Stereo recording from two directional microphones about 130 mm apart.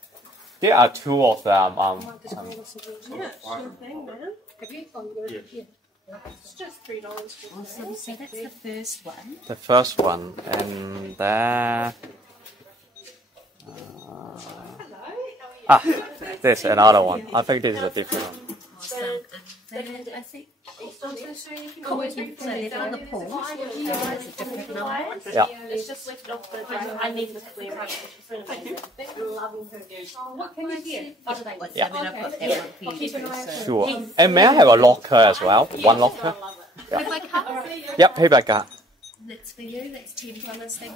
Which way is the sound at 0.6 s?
25° right (ahead or behind).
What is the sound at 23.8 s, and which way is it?
Speech, centre (ahead or behind).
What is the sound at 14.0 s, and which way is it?
Speech, 10° right (ahead or behind).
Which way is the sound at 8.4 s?
Centre (ahead or behind).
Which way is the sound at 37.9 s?
30° right (ahead or behind).